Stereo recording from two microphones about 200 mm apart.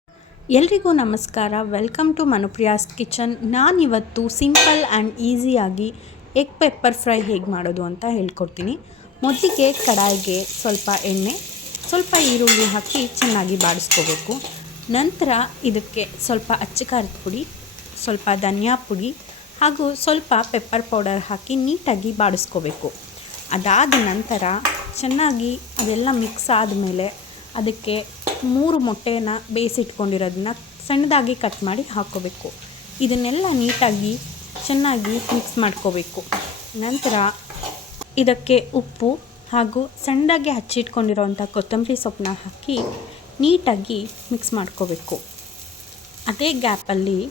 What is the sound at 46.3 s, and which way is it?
Speech, 30° left (ahead or behind).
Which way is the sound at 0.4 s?
35° left (ahead or behind).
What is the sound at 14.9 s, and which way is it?
A woman's voice, 30° left (ahead or behind).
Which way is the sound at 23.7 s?
35° left (ahead or behind).